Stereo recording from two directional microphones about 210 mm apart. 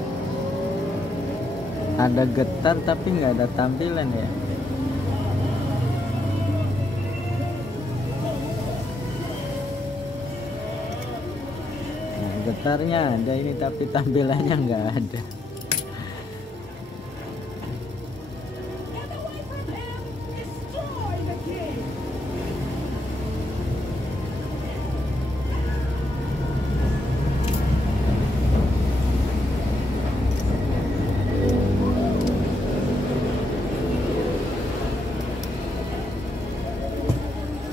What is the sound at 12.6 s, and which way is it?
Speech, 25° left (ahead or behind).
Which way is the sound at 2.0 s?
15° left (ahead or behind).